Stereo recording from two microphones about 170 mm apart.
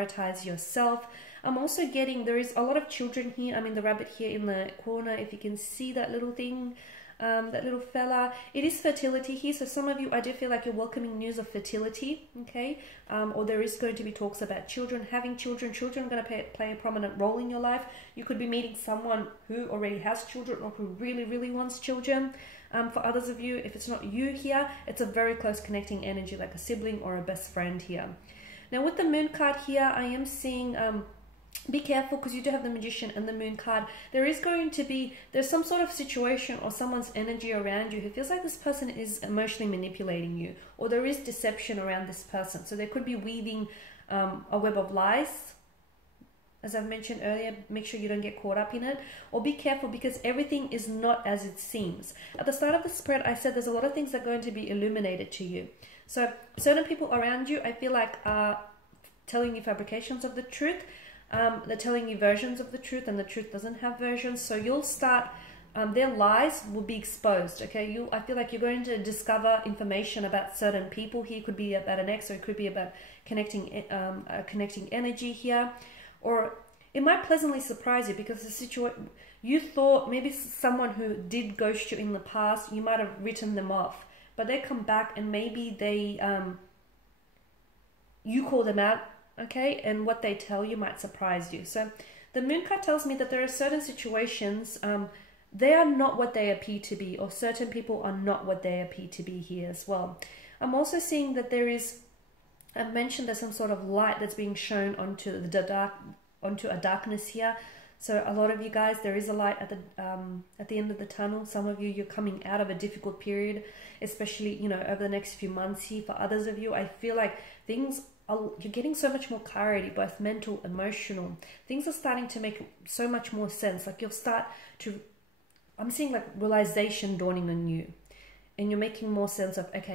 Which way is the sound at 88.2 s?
45° left (ahead or behind).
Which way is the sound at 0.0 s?
50° left (ahead or behind).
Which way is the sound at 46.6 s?
50° left (ahead or behind).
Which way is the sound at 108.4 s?
50° left (ahead or behind).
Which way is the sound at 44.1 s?
55° left (ahead or behind).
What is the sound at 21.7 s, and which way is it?
A woman's voice, 55° left (ahead or behind).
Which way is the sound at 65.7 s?
50° left (ahead or behind).